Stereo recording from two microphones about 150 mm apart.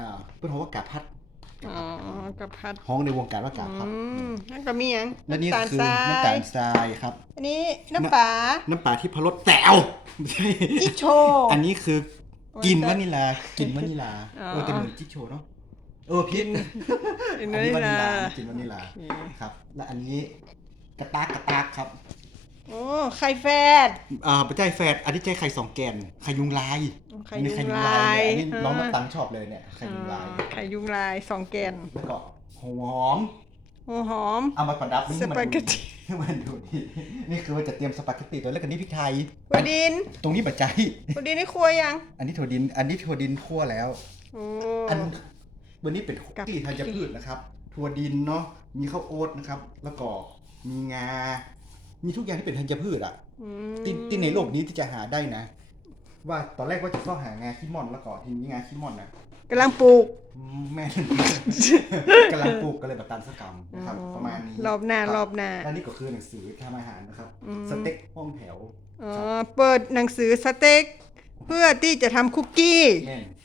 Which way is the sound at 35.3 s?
5° right (ahead or behind).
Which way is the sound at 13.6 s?
40° right (ahead or behind).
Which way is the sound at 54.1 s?
40° right (ahead or behind).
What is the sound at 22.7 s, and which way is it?
Speech, 10° right (ahead or behind).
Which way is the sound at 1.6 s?
5° right (ahead or behind).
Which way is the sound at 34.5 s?
20° right (ahead or behind).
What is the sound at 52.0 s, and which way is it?
Speech, 35° right (ahead or behind).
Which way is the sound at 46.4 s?
5° right (ahead or behind).